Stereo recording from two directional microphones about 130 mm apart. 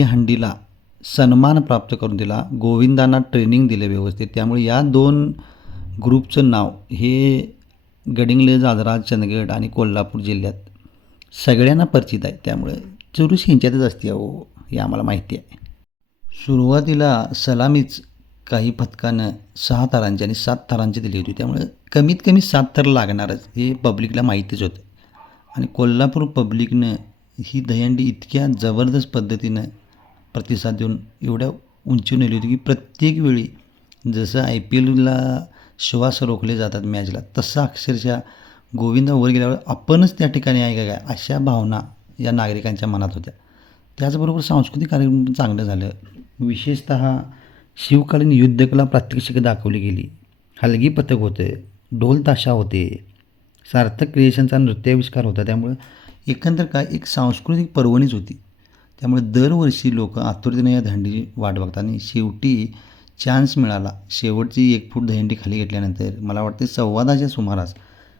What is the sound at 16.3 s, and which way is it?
Speech, 30° left (ahead or behind).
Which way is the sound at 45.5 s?
40° left (ahead or behind).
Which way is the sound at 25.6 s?
35° left (ahead or behind).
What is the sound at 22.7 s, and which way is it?
Speech, 40° left (ahead or behind).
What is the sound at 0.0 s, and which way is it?
Speech, 35° left (ahead or behind).